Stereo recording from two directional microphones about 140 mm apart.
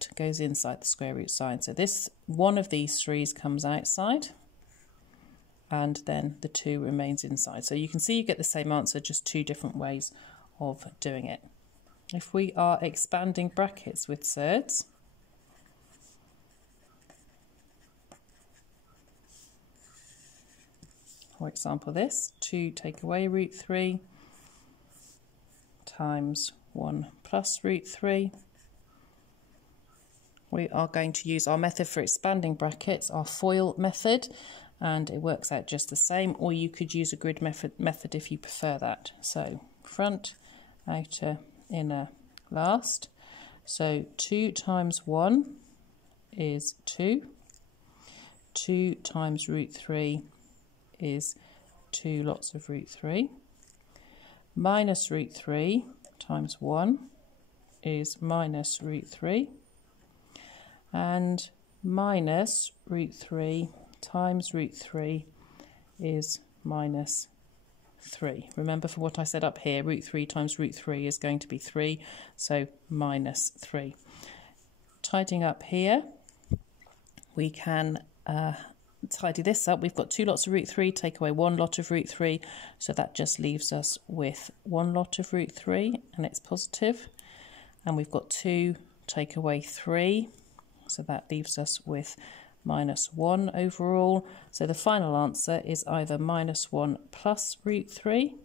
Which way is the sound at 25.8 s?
40° left (ahead or behind).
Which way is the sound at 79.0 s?
55° left (ahead or behind).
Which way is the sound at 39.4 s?
35° left (ahead or behind).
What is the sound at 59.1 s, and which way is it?
Speech, 40° left (ahead or behind).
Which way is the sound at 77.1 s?
55° left (ahead or behind).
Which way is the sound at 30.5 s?
55° left (ahead or behind).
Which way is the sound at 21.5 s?
40° left (ahead or behind).